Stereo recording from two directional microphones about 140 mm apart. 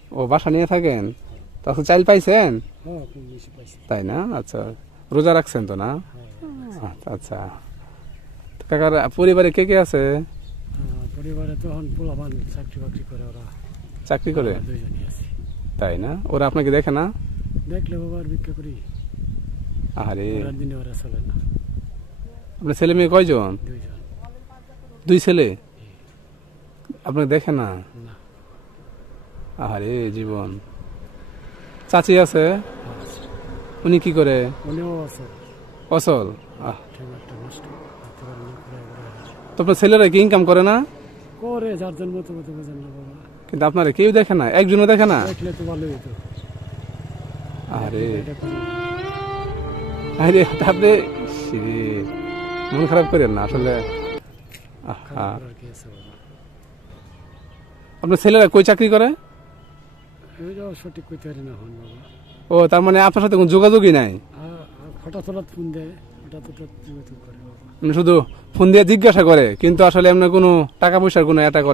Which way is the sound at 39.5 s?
40° right (ahead or behind).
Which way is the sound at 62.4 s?
40° right (ahead or behind).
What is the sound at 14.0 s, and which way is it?
Speech, 40° right (ahead or behind).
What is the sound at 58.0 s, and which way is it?
Speech, 40° right (ahead or behind).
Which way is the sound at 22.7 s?
40° right (ahead or behind).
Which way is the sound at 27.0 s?
40° right (ahead or behind).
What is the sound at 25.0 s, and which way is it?
Speech, 40° right (ahead or behind).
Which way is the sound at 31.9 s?
40° right (ahead or behind).